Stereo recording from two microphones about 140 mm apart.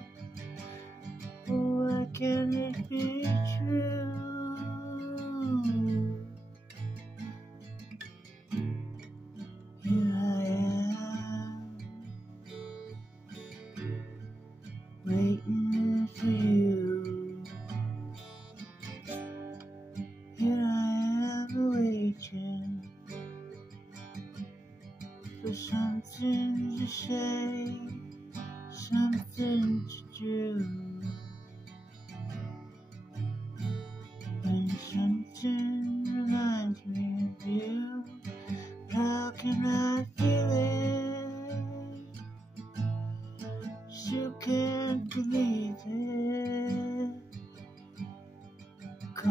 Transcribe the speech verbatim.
Why can't it be true? Here I am, waiting for you. Here I am waiting for something to say, something to do, and something reminds me of you. How can I feel it? Still can't believe it.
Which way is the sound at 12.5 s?
5° right (ahead or behind).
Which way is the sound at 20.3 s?
25° left (ahead or behind).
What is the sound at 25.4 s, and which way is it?
Music, 20° left (ahead or behind).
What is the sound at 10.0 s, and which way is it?
Music, 20° left (ahead or behind).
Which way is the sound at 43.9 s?
25° left (ahead or behind).